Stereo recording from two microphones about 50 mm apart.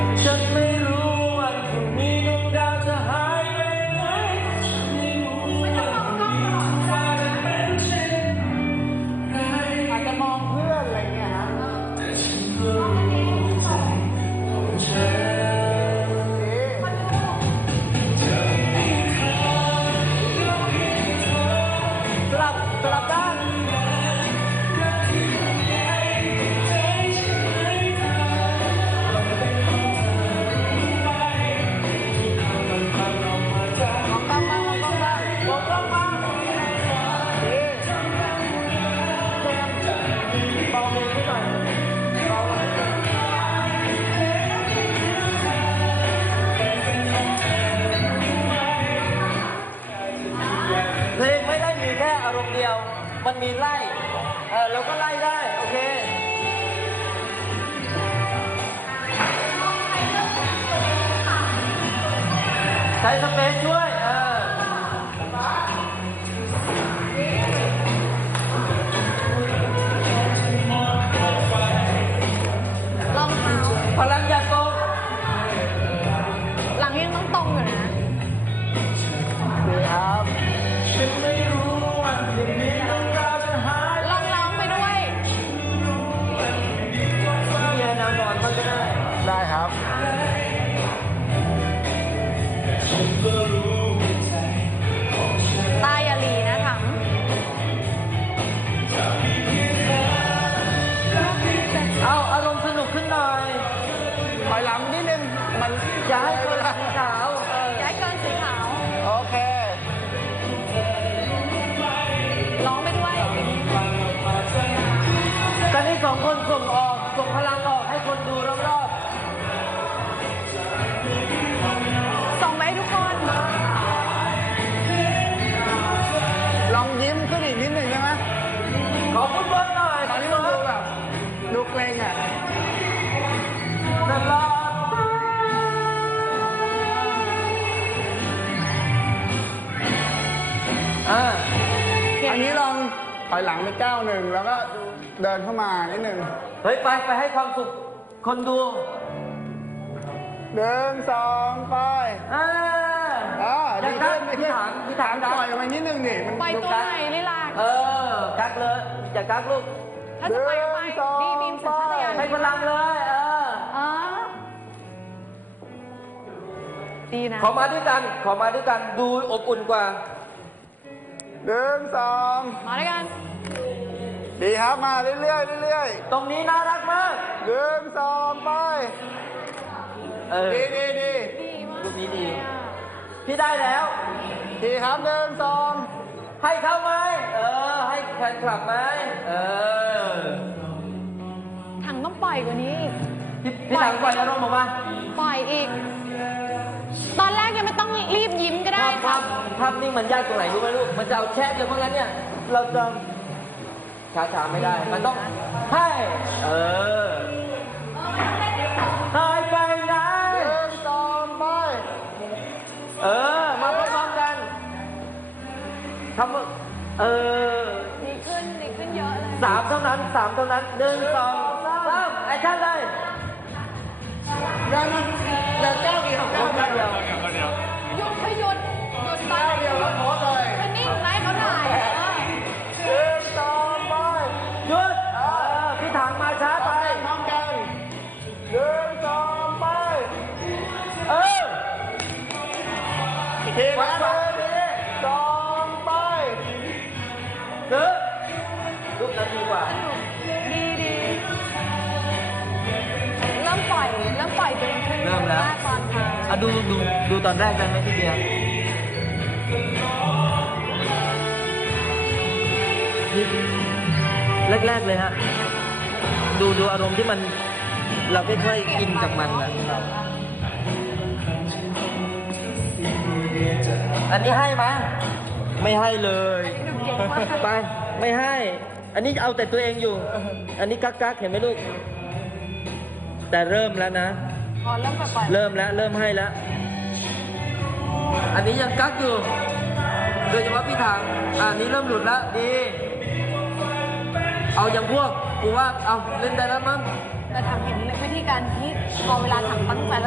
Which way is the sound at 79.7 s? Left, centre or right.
Left.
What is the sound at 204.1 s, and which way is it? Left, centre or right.
Speech, left.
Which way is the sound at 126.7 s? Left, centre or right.
Left.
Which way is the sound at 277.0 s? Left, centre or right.
Left.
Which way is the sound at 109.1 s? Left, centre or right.
Left.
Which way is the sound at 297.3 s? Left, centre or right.
Left.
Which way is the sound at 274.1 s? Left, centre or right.
Left.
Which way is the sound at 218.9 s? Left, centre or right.
Left.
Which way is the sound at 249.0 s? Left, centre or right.
Left.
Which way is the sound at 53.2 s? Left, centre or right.
Left.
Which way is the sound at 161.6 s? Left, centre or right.
Left.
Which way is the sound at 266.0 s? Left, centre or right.
Left.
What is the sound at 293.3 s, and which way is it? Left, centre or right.
Music, left.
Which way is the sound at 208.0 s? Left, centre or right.
Left.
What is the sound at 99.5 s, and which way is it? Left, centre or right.
Music, left.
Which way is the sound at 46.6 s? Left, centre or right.
Left.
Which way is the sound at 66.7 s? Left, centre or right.
Left.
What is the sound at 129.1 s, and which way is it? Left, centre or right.
Music, left.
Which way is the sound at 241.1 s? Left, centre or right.
Left.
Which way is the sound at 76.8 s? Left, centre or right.
Left.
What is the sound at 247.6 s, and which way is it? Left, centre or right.
Music, left.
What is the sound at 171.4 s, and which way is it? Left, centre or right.
A man's voice, left.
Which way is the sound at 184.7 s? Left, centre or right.
Left.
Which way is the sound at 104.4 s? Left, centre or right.
Left.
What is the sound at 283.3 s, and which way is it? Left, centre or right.
A woman's voice, left.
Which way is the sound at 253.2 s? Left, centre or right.
Left.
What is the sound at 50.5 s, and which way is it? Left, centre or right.
Music, left.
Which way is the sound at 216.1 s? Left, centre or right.
Left.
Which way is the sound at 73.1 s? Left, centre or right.
Left.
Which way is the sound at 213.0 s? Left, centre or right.
Left.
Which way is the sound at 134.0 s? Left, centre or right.
Left.